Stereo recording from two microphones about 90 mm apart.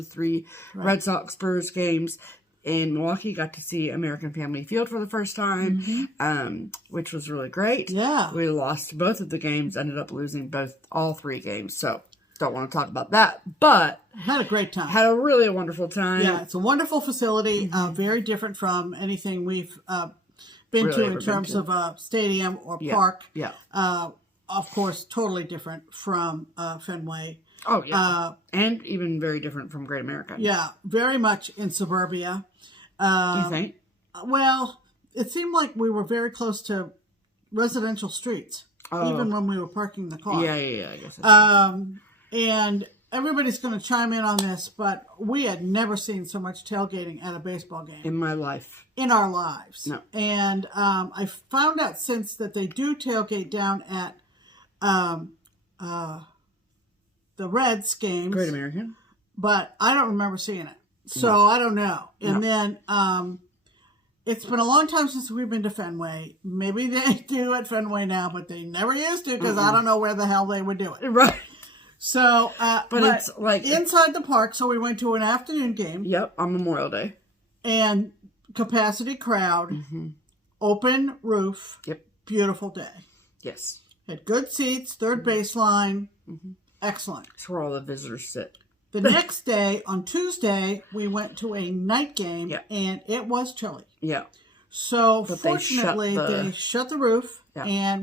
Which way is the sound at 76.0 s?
30° left (ahead or behind).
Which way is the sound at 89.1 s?
55° right (ahead or behind).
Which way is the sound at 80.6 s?
55° right (ahead or behind).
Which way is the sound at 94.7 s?
60° right (ahead or behind).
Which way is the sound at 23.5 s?
50° right (ahead or behind).